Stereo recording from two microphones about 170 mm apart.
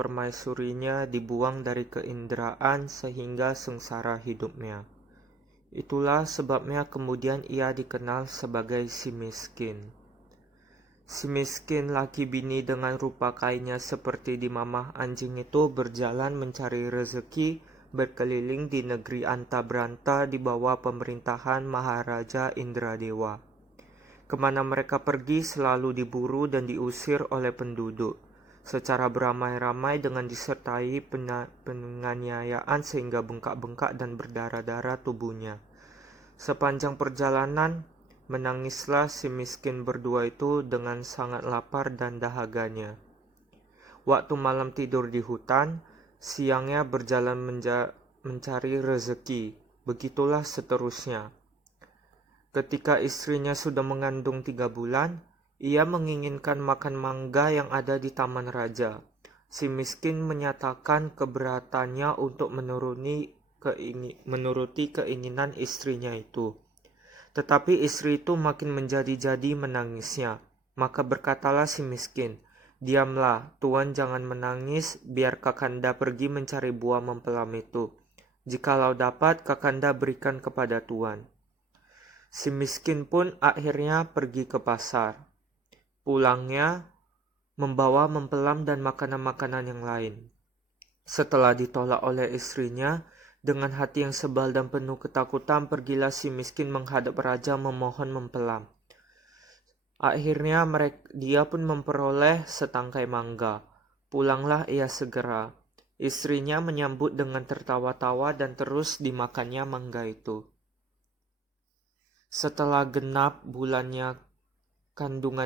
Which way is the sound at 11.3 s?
20° right (ahead or behind).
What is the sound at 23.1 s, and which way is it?
Speech, 15° right (ahead or behind).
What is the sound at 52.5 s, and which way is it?
Speech, 20° right (ahead or behind).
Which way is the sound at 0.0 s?
15° right (ahead or behind).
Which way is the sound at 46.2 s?
20° right (ahead or behind).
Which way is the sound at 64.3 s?
40° right (ahead or behind).